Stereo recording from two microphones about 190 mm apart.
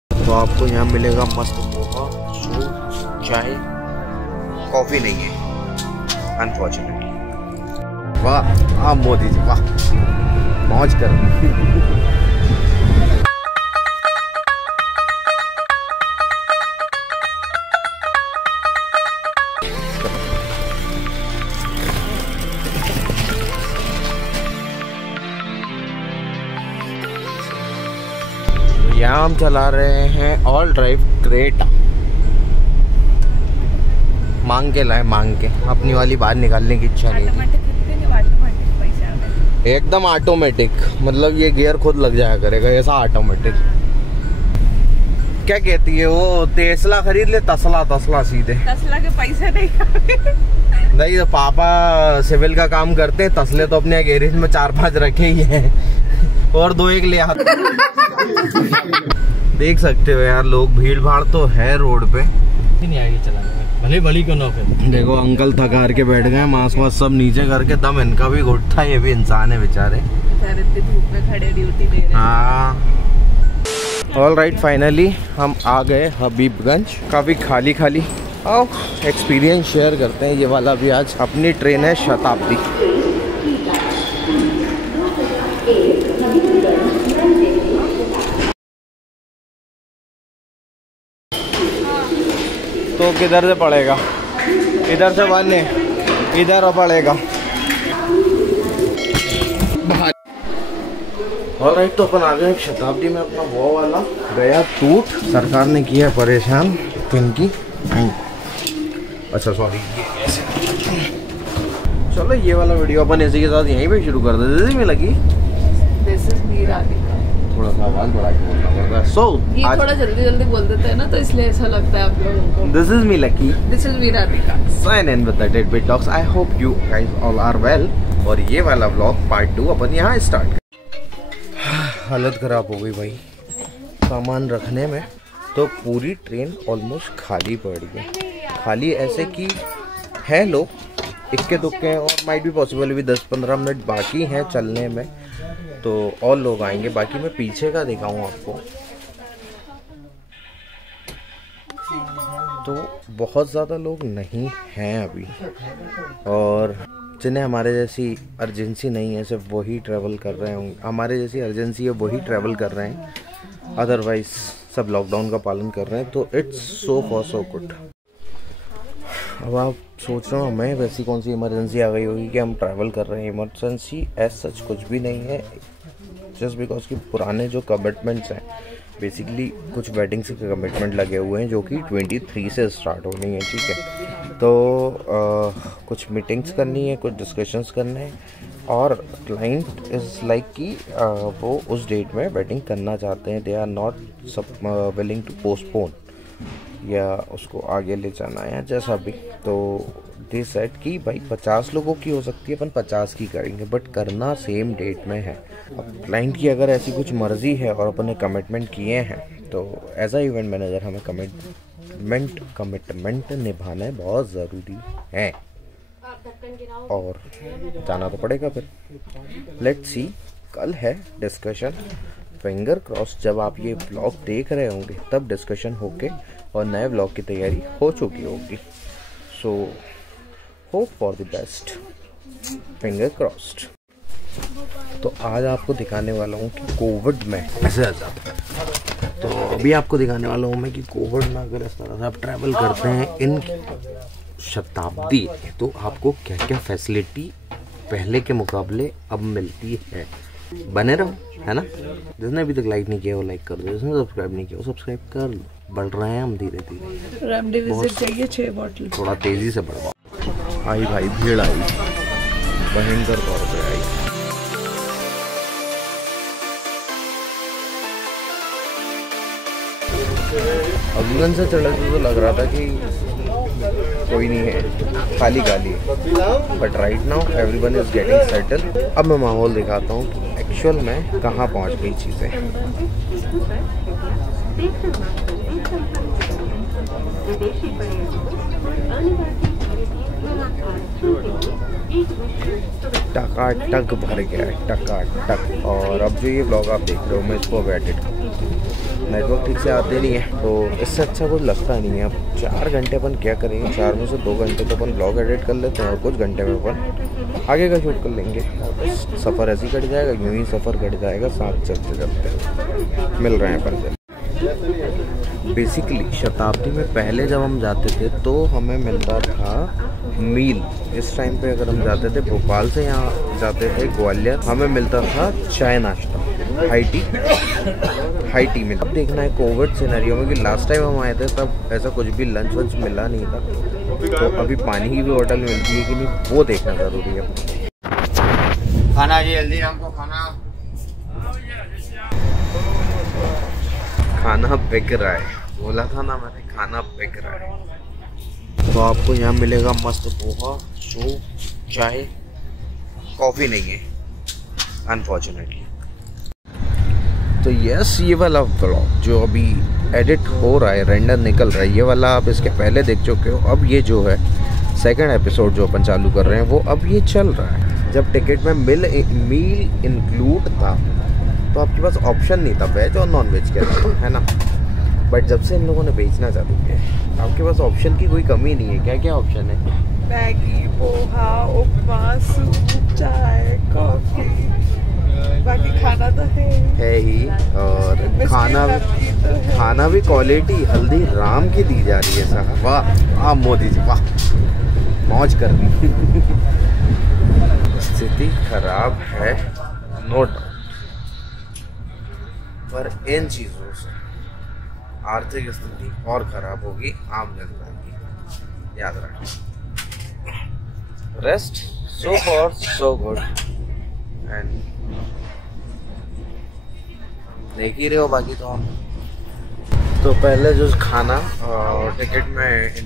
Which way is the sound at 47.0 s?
10° left (ahead or behind).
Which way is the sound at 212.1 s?
10° left (ahead or behind).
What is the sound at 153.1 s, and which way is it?
Speech, 10° left (ahead or behind).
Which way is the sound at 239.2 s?
5° left (ahead or behind).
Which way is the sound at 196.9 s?
10° left (ahead or behind).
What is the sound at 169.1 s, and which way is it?
Speech, 15° left (ahead or behind).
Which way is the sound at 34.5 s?
10° right (ahead or behind).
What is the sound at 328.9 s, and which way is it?
Speech, 10° left (ahead or behind).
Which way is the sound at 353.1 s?
15° right (ahead or behind).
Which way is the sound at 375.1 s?
15° left (ahead or behind).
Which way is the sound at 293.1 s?
5° left (ahead or behind).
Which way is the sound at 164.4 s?
5° left (ahead or behind).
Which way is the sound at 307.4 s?
5° left (ahead or behind).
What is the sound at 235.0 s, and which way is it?
Speech, 5° left (ahead or behind).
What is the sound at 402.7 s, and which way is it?
Speech, 15° left (ahead or behind).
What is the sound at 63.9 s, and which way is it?
A man's voice, 50° left (ahead or behind).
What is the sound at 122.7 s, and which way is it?
Speech, 5° left (ahead or behind).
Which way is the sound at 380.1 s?
15° right (ahead or behind).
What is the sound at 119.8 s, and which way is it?
Speech, 30° right (ahead or behind).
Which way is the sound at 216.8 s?
20° left (ahead or behind).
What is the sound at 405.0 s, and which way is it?
Speech, 10° left (ahead or behind).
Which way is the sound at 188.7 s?
10° left (ahead or behind).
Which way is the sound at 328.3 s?
10° left (ahead or behind).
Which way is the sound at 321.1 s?
10° left (ahead or behind).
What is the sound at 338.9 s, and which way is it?
Speech, centre (ahead or behind).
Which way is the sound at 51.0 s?
20° left (ahead or behind).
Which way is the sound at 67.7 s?
Centre (ahead or behind).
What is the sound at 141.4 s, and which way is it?
Speech, 15° left (ahead or behind).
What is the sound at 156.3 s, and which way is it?
Speech, 10° left (ahead or behind).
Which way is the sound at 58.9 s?
Centre (ahead or behind).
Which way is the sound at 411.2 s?
Centre (ahead or behind).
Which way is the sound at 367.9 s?
15° left (ahead or behind).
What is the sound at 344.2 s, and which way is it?
Speech, 5° right (ahead or behind).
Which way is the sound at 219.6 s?
10° left (ahead or behind).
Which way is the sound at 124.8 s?
10° left (ahead or behind).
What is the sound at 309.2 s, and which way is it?
Speech, 5° left (ahead or behind).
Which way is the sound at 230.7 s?
10° left (ahead or behind).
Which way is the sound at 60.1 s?
5° right (ahead or behind).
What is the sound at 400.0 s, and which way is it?
A man's voice, 10° left (ahead or behind).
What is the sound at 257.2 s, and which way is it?
Speech, 35° right (ahead or behind).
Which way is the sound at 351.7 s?
25° right (ahead or behind).